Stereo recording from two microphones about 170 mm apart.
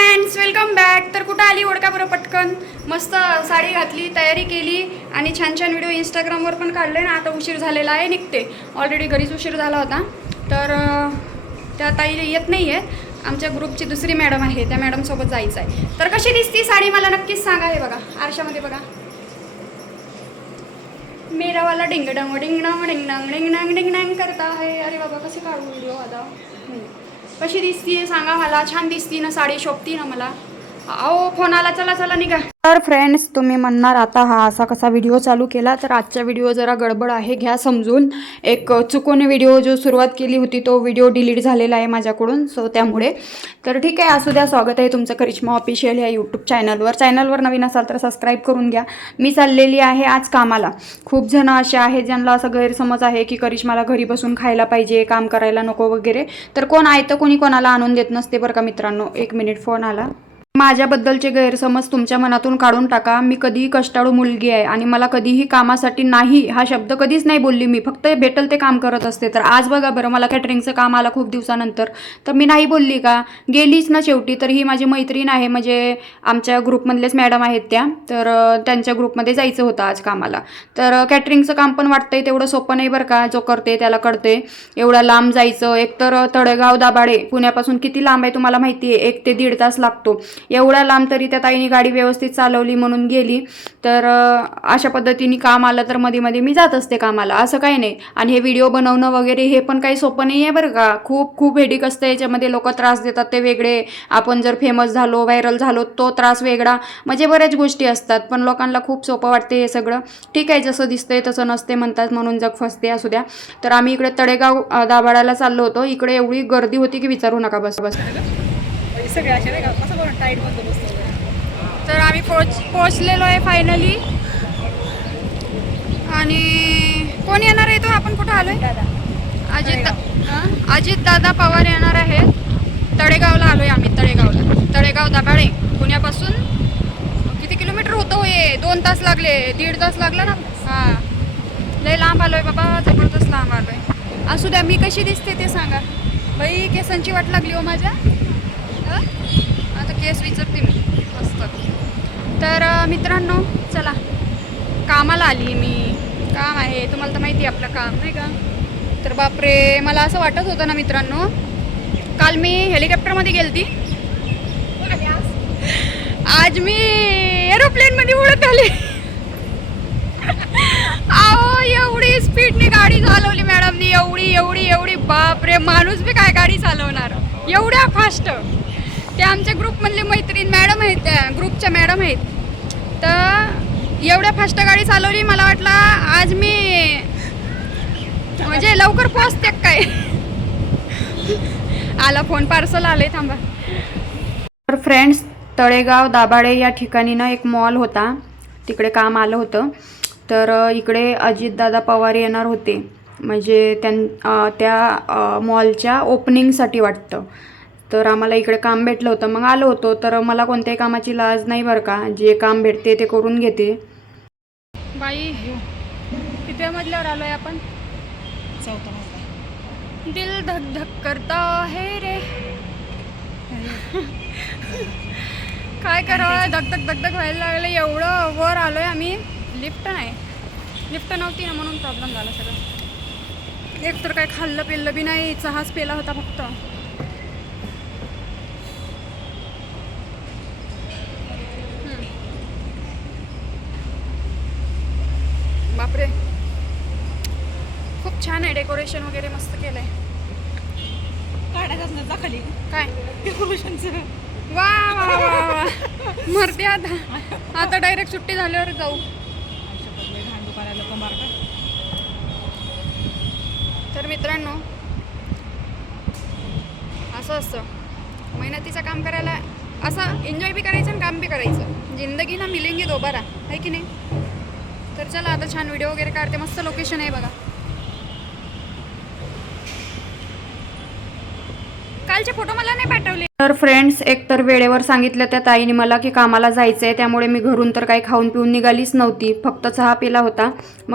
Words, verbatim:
Friends welcome back. तर कुठं आली ओळखा बरं पटकन. मस्त साडी घातली, तयारी केली आणि छान छान व्हिडिओ इंस्टाग्रामवर पण काढले ना. आता उशीर झालेला आहे, निघते. ऑलरेडी घरीच उशीर झाला होता. तर त्या ताई येत नाही आहे. आमच्या ग्रुपची दुसरी मॅडम आहे, त्या मॅडमसोबत जायचं आहे. तर कशी दिसती साडी मला नक्कीच सांगा. हे बघा आरशामध्ये बघा. मेरावाला डिंगडंग डिंगडंग डिंगडंग डिंगडंग डिंगडंग करता आहे. अरे बाबा कसे काढू व्हिडिओ आता. कशी दिसती सांगा मला. छान दिसती ना साडी, शोभती ना मला. अहो फोन आला, चला चला निघा. तर फ्रेंड्स तुम्ही म्हणणार आता हा असा कसा व्हिडिओ चालू केला. तर आजचा व्हिडिओ जरा गडबड आहे, घ्या समजून. एक चुकून व्हिडिओ जो सुरुवात केली होती तो व्हिडिओ डिलीट झालेला आहे माझ्याकडून, सो त्यामुळे. तर ठीक आहे, असू द्या. स्वागत आहे तुमचं करिश्मा ऑफिशियल या यूट्यूब चॅनलवर. चॅनलवर नवीन असाल तर सबस्क्राईब करून घ्या. मी चाललेली आहे आज कामाला. खूप जण असे आहेत ज्यांना असं गैरसमज आहे की करिश्माला घरी बसून खायला पाहिजे, काम करायला नको वगैरे. तर कोण आहे तर कोणी कोणाला आणून देत नसते बरं का मित्रांनो. एक मिनिट फोन आला. माझ्याबद्दलचे गैरसमज तुमच्या मनातून काढून टाका. मी कधीही कष्टाळू मुलगी आहे आणि मला कधीही कामासाठी नाही हा शब्द कधीच नाही बोलली मी. फक्त भेटल ते काम करत असते. तर आज बघा बरं, मला कॅटरिंगचं काम आलं खूप दिवसानंतर, तर मी नाही बोलली का, गेलीच ना शेवटी. तर ही माझी मैत्रीण आहे, म्हणजे आमच्या ग्रुपमधलेच मॅडम आहेत त्या. तर त्यांच्या ग्रुपमध्ये जायचं होतं आज कामाला. तर कॅटरिंगचं काम पण वाटतंय तेवढं सोपं नाही बरं का. जो करते त्याला कळते. एवढं लांब जायचं. एकतर तळेगाव दाभाडे पुण्यापासून किती लांब आहे तुम्हाला माहिती आहे. एक ते दीड तास लागतो. एवढा लांब तरी त्या ताईने गाडी व्यवस्थित चालवली म्हणून गेली. तर अशा पद्धतीने काम आलं तर मध्ये मध्ये मी जात असते कामाला, असं काही नाही. आणि हे व्हिडिओ बनवणं वगैरे हे पण काही सोपं नाही आहे बरं का. खूप खूप हेडिक असतं याच्यामध्ये. लोक त्रास देतात ते वेगळे, आपण जर फेमस झालो व्हायरल झालो तो त्रास वेगळा, म्हणजे बऱ्याच गोष्टी असतात. पण लोकांना खूप सोपं वाटते हे सगळं. ठीक आहे, जसं दिसतंय तसं नसते म्हणतात, म्हणून जग फसते. असू द्या. तर आम्ही इकडे तळेगाव दाभाड्याला चाललो होतो. इकडे एवढी गर्दी होती की विचारू नका. बस बस तर आम्ही पोच पोचलेलो आहे फायनली. आणि कोण येणार आहे तो, आपण कुठं आलोय. अजित अजित दादा पवार येणार आहेत. तळेगावला आलोय आम्ही. तळेगावला, तळेगाव दाभाडे पुण्यापासून किती किलोमीटर होतं हे. दोन तास लागले, दीड तास लागला ना. हां, लय लांब आलोय बाबा, जबरदस्त लांब आलोय. असू द्या. मी कशी दिसते ते सांगा. बाई केसांची वाट लागली हो माझ्या. आता केस विचारते मी मस्त. तर मित्रांनो चला, कामाला आली मी. काम आहे तुम्हाला तर माहिती आहे आपलं काम नाही का. तर बापरे, मला असं वाटत होतं ना मित्रांनो, काल मी हेलिकॉप्टरमध्ये गेलती, आज मी एरोप्लेनमध्ये उडत आले. अहो एवढी स्पीडने गाडी चालवली मॅडमनी, एवढी एवढी एवढी बापरे. माणूस बी काय गाडी चालवणार एवढ्या फास्ट. त्या आमच्या ग्रुपमधले मैत्रीण मॅडम आहेत, त्या ग्रुपच्या मॅडम आहेत. तर एवढ्या फास्ट गाडी चालवली, मला वाटलं आज मी म्हणजे लवकर पोहोचते काय. आला फोन, पार्सल आले, थांबा. तर फ्रेंड्स तळेगाव दाभाडे या ठिकाणी ना एक मॉल होता, तिकडे काम आलं होतं. तर इकडे अजितदादा पवार येणार होते, म्हणजे त्यां त्या मॉलच्या ओपनिंगसाठी वाटतं. तर आम्हाला इकडे काम भेटलं होतं, मग आलो होतो. तर मला कोणत्याही कामाची लाज नाही बरं का. जे काम भेटते ते करून घेते. बाई किती मजल्यावर आलो आहे आपण. चौथा मजला. दिल धक धक करता है रे. काय करावं, धक धक धक धक व्हायला लागलं. एवढं वर आलो आहे आम्ही. लिफ्ट नाही, लिफ्ट नव्हती ना म्हणून प्रॉब्लेम झाला सगळं. एक तर काय खाल्लं पिल्लं बी नाही, चहाच पेला होता फक्त. बापरे, खूप छान आहे. डेकोरेशन वगैरे मस्त केलंय. काढायचं खाली काय डेकोरेशनचं. वा वा वा, मरते आता. आता डायरेक्ट सुट्टी झाल्यावर जाऊ. तर मित्रांनो असं असतं, मेहनतीचं काम करायला असं एन्जॉय बी करायचं आणि काम बी करायचं. जिंदगी ना मिलेंगे दोबारा, आहे की नाही. तर चला आता छान व्हिडिओ वगैरे काढते. मस्त लोकेशन आहे बघा. कालचे फोटो मला नाही पाठवले. तर फ्रेंड्स एक तर वेळेवर सांगितलं त्या ताईने मला की कामाला जायचं आहे, त्यामुळे मी घरून तर काही खाऊन पिऊन निघालीच नव्हती. फक्त चहा पिला होता.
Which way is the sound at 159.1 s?
5° right (ahead or behind).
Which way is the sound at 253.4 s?
65° left (ahead or behind).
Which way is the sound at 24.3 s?
20° right (ahead or behind).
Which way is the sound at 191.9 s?
Centre (ahead or behind).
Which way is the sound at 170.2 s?
Centre (ahead or behind).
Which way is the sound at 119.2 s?
70° right (ahead or behind).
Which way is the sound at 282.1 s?
5° left (ahead or behind).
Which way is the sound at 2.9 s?
Centre (ahead or behind).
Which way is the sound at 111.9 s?
5° right (ahead or behind).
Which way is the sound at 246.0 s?
5° left (ahead or behind).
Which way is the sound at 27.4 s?
15° right (ahead or behind).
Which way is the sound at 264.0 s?
Centre (ahead or behind).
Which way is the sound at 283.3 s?
10° right (ahead or behind).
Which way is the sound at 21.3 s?
5° right (ahead or behind).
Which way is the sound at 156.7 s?
Centre (ahead or behind).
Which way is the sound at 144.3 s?
10° right (ahead or behind).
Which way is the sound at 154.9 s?
Centre (ahead or behind).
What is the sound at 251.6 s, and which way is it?
Speech, 65° left (ahead or behind).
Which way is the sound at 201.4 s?
10° right (ahead or behind).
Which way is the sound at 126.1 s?
5° left (ahead or behind).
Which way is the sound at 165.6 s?
Centre (ahead or behind).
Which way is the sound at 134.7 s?
5° left (ahead or behind).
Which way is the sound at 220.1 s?
Centre (ahead or behind).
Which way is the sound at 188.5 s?
Centre (ahead or behind).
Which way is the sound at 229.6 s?
Centre (ahead or behind).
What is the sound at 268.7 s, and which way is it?
Speech, centre (ahead or behind).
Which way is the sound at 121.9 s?
Centre (ahead or behind).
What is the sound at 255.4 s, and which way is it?
Speech, 5° left (ahead or behind).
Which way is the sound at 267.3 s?
Centre (ahead or behind).